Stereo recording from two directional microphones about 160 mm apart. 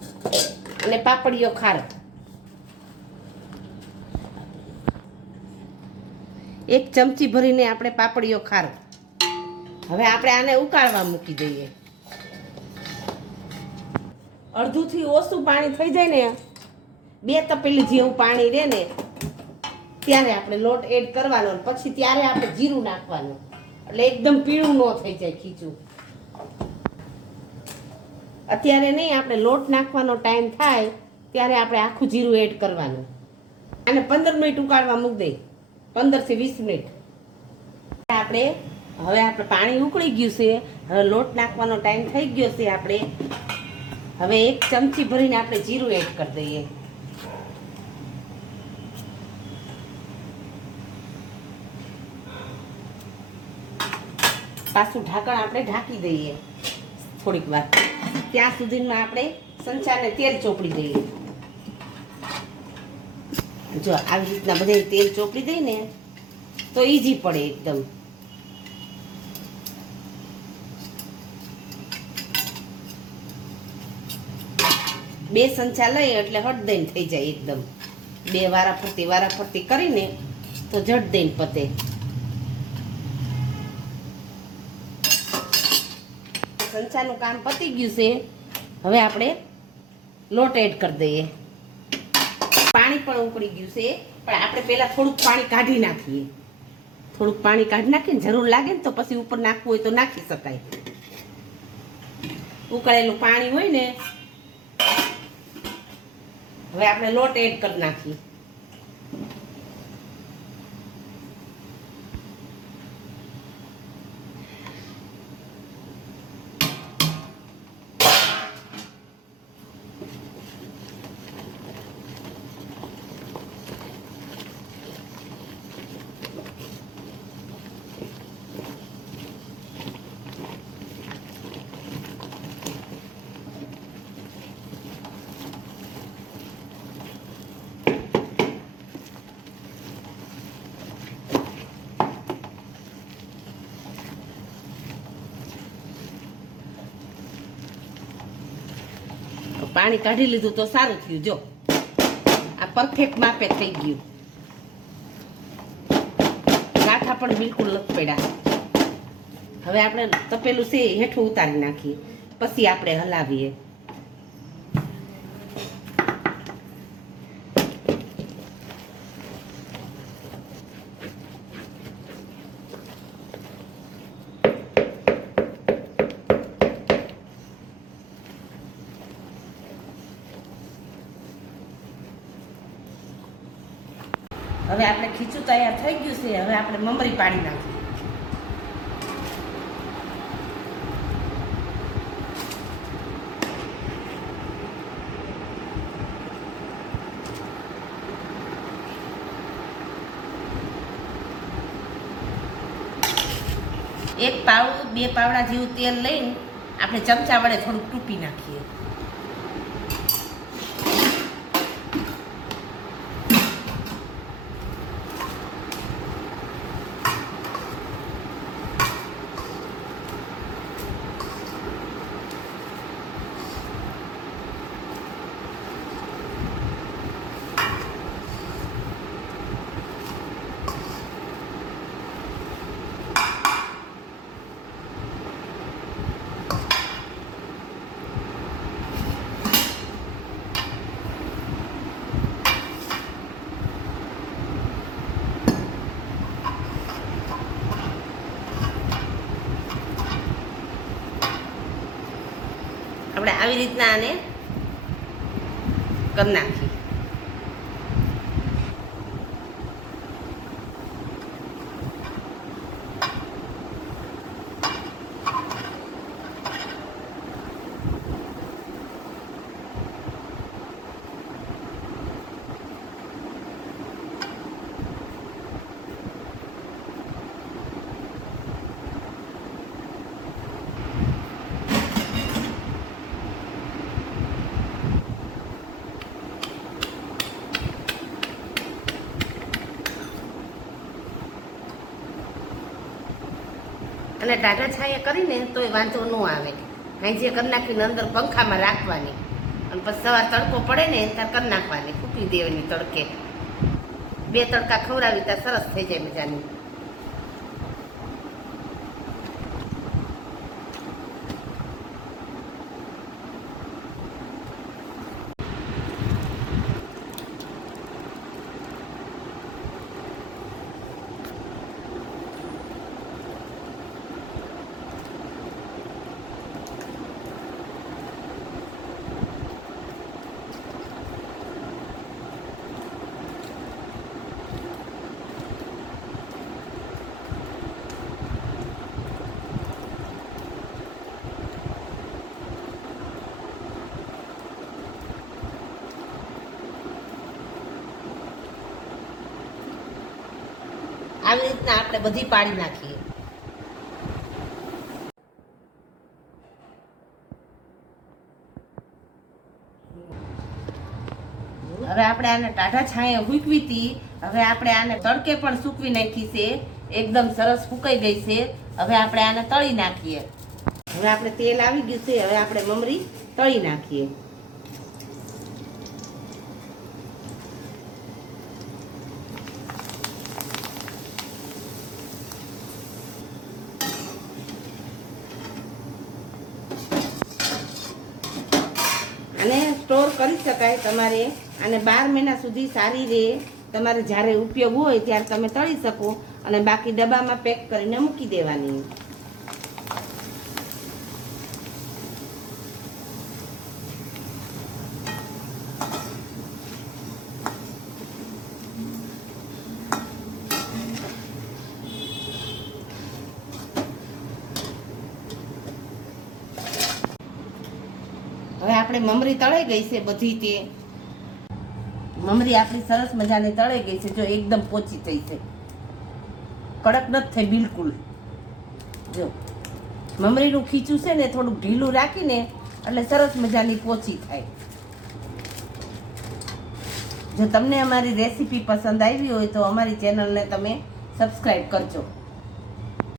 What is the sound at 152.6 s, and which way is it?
A woman's voice, 20° right (ahead or behind).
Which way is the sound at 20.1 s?
45° right (ahead or behind).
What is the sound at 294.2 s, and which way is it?
A woman's voice, 10° left (ahead or behind).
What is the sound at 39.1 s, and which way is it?
A woman's voice, 40° right (ahead or behind).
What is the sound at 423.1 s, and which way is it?
A woman's voice, 20° left (ahead or behind).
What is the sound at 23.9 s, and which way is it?
A woman's voice, 35° right (ahead or behind).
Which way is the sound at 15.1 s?
50° right (ahead or behind).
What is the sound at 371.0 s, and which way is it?
A woman's voice, 40° right (ahead or behind).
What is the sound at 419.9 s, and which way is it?
A woman's voice, 60° right (ahead or behind).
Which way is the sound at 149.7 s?
25° right (ahead or behind).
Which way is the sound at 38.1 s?
30° right (ahead or behind).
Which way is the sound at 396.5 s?
40° right (ahead or behind).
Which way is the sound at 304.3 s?
10° left (ahead or behind).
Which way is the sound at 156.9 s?
20° right (ahead or behind).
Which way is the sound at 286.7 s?
Centre (ahead or behind).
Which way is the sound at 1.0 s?
40° right (ahead or behind).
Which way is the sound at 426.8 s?
20° left (ahead or behind).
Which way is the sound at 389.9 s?
40° right (ahead or behind).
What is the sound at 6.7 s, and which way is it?
A woman's voice, 65° right (ahead or behind).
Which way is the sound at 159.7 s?
30° right (ahead or behind).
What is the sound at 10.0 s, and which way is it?
Speech, 55° right (ahead or behind).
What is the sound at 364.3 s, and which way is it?
A woman's voice, 15° right (ahead or behind).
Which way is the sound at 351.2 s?
25° left (ahead or behind).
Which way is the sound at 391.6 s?
40° right (ahead or behind).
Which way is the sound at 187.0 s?
20° left (ahead or behind).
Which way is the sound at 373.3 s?
35° right (ahead or behind).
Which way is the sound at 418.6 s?
60° right (ahead or behind).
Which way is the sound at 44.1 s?
30° right (ahead or behind).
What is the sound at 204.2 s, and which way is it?
A woman's voice, 5° left (ahead or behind).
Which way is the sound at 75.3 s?
40° right (ahead or behind).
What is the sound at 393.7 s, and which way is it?
A woman's voice, 45° right (ahead or behind).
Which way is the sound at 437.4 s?
20° left (ahead or behind).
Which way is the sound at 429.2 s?
25° left (ahead or behind).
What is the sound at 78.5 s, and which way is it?
A woman's voice, 45° right (ahead or behind).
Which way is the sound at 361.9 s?
10° right (ahead or behind).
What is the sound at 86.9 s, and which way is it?
A woman's voice, 20° right (ahead or behind).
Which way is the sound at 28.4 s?
45° right (ahead or behind).